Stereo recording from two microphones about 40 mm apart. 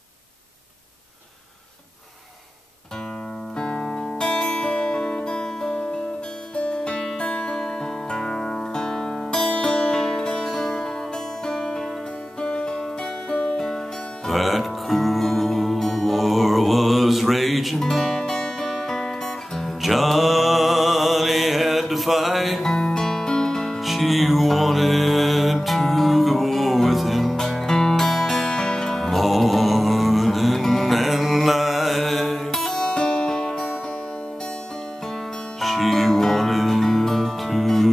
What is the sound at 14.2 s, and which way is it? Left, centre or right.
Music, centre.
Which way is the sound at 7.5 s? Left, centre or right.
Centre.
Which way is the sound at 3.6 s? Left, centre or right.
Left.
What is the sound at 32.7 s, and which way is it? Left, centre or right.
Music, left.